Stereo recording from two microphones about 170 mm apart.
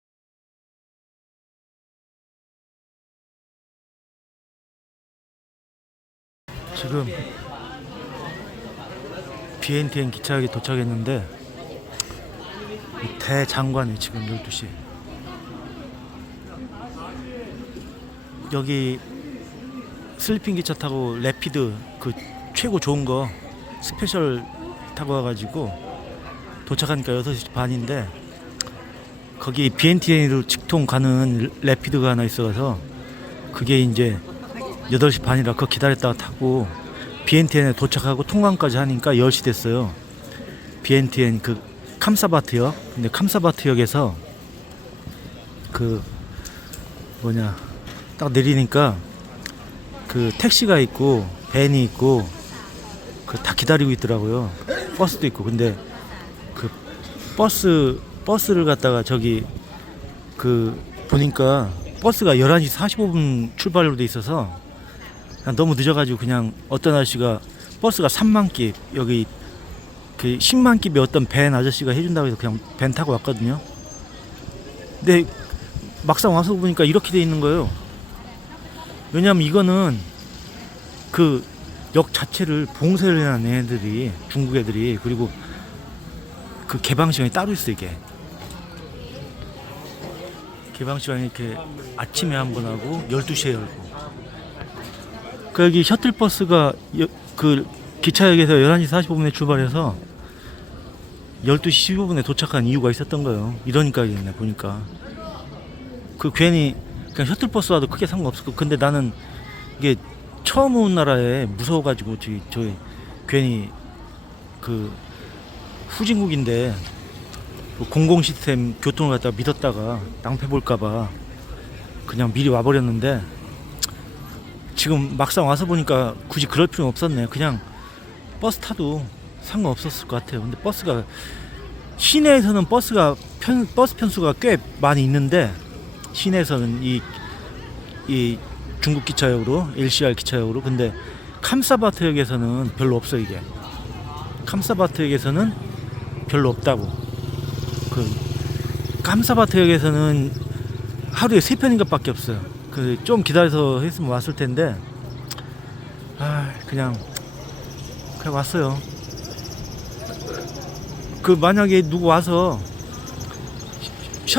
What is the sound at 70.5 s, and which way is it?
Speech, 10° right (ahead or behind).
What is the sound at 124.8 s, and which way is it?
Speech, 5° right (ahead or behind).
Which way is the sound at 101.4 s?
10° right (ahead or behind).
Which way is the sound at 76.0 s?
15° right (ahead or behind).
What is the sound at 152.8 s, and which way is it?
Speech, 5° right (ahead or behind).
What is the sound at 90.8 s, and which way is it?
Speech, 5° left (ahead or behind).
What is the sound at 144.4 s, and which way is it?
Cricket, 5° right (ahead or behind).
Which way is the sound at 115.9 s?
5° right (ahead or behind).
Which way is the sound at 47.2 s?
20° right (ahead or behind).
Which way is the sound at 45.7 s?
20° right (ahead or behind).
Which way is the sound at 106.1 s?
5° right (ahead or behind).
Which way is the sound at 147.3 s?
50° right (ahead or behind).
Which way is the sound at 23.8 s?
10° right (ahead or behind).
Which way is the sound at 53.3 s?
15° right (ahead or behind).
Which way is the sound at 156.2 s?
5° right (ahead or behind).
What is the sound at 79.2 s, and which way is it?
Speech, 5° right (ahead or behind).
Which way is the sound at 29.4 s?
10° right (ahead or behind).